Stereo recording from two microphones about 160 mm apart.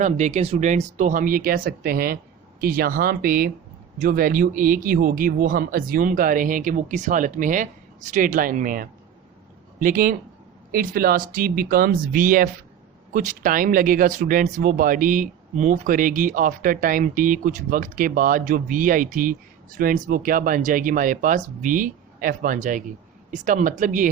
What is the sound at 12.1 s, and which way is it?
Speech, 60° right (ahead or behind).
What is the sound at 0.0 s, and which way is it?
Speech, 45° right (ahead or behind).